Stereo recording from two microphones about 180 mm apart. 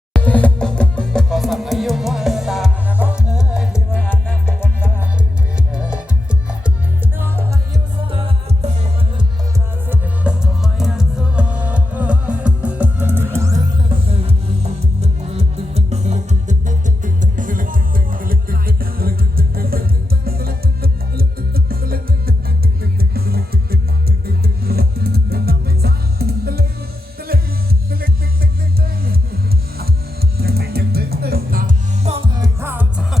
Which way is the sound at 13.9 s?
35° right (ahead or behind).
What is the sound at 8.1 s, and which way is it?
Music, 30° right (ahead or behind).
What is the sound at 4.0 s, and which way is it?
Music, 5° left (ahead or behind).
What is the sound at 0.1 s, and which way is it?
Music, 10° left (ahead or behind).